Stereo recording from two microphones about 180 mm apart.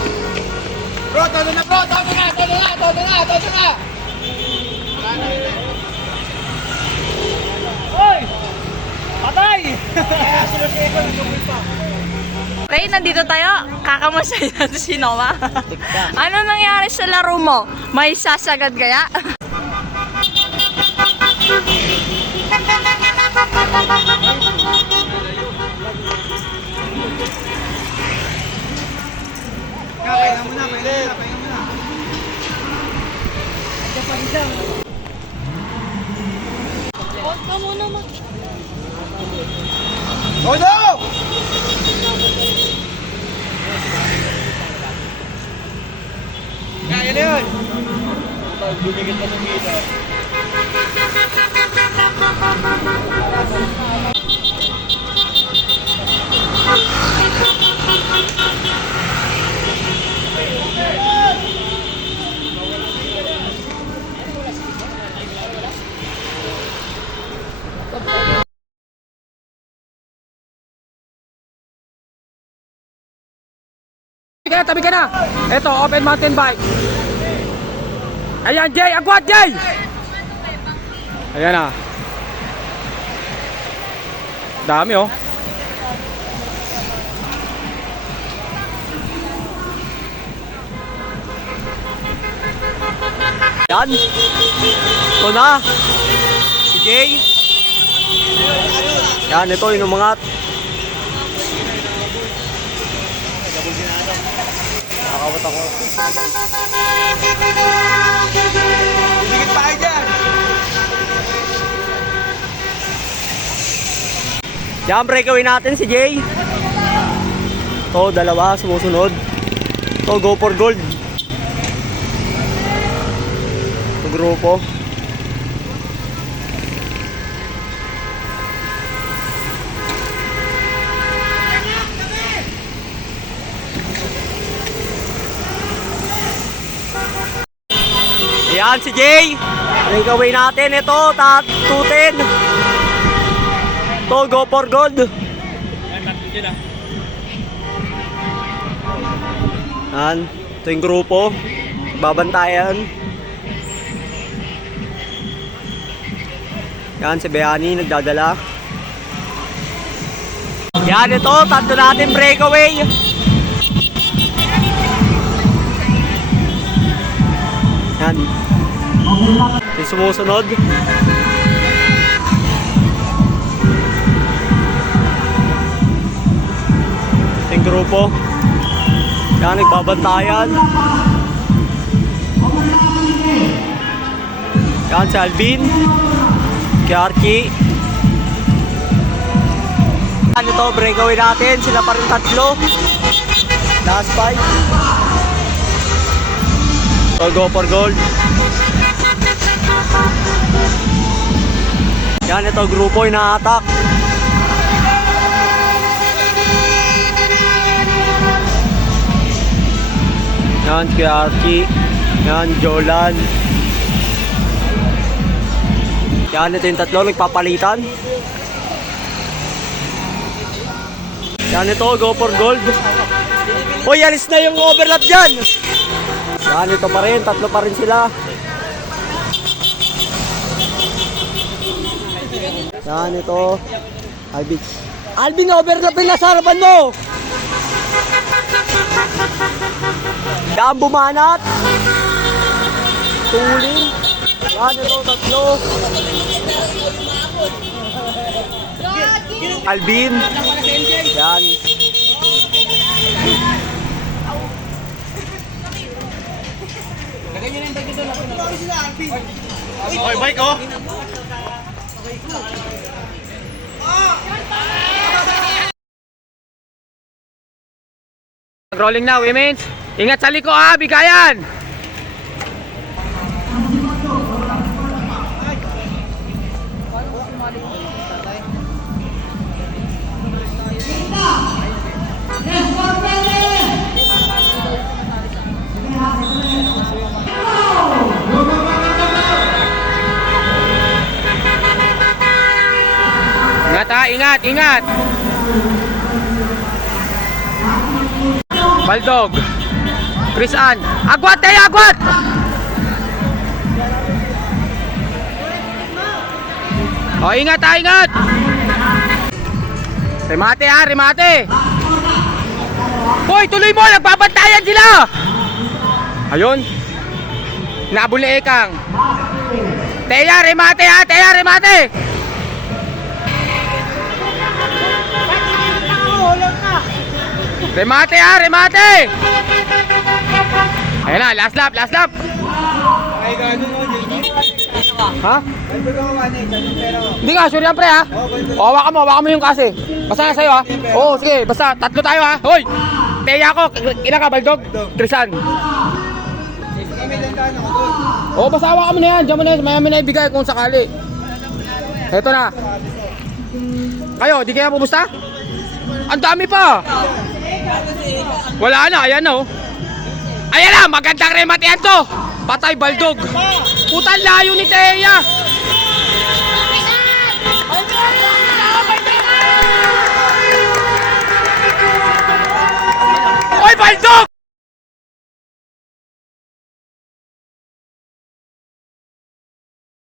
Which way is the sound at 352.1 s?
20° left (ahead or behind).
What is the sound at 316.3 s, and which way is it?
Speech, centre (ahead or behind).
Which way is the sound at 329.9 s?
45° left (ahead or behind).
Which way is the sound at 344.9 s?
5° right (ahead or behind).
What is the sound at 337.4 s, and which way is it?
Speech, 5° left (ahead or behind).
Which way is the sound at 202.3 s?
5° right (ahead or behind).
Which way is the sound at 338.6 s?
40° right (ahead or behind).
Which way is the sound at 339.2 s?
10° right (ahead or behind).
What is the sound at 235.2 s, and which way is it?
Speech, 30° right (ahead or behind).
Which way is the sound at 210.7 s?
5° right (ahead or behind).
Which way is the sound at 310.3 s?
15° right (ahead or behind).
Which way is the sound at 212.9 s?
15° right (ahead or behind).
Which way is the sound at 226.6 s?
10° right (ahead or behind).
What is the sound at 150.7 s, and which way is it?
Speech, 5° left (ahead or behind).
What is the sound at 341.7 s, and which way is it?
A man's voice, 5° right (ahead or behind).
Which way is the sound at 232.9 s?
20° right (ahead or behind).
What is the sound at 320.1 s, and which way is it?
Speech, centre (ahead or behind).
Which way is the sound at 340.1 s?
30° right (ahead or behind).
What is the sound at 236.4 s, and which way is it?
Speech, 35° right (ahead or behind).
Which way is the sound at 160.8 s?
Centre (ahead or behind).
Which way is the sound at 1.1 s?
20° left (ahead or behind).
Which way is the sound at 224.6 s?
25° right (ahead or behind).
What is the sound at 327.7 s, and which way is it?
Speech, centre (ahead or behind).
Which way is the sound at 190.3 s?
15° right (ahead or behind).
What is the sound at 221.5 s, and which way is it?
Speech, centre (ahead or behind).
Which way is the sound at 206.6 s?
60° right (ahead or behind).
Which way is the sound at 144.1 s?
5° left (ahead or behind).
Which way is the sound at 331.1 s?
Centre (ahead or behind).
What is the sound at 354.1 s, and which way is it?
A man's voice, 10° left (ahead or behind).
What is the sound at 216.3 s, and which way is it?
Speech, 5° right (ahead or behind).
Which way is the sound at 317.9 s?
Centre (ahead or behind).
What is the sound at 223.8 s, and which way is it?
Speech, 15° right (ahead or behind).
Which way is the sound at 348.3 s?
30° left (ahead or behind).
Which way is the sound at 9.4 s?
45° right (ahead or behind).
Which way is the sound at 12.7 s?
5° right (ahead or behind).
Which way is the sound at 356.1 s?
Centre (ahead or behind).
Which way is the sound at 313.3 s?
5° left (ahead or behind).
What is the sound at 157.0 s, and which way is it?
Speech, centre (ahead or behind).